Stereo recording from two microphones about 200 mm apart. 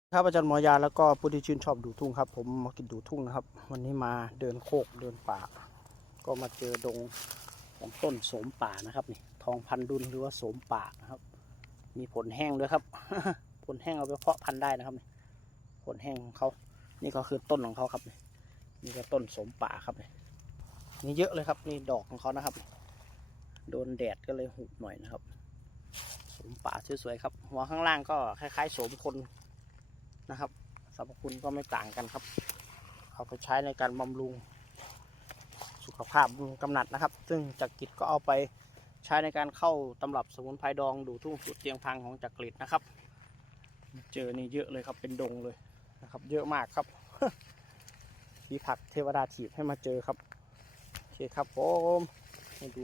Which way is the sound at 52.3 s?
45° left (ahead or behind).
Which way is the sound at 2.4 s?
25° left (ahead or behind).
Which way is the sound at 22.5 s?
20° left (ahead or behind).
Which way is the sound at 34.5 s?
30° left (ahead or behind).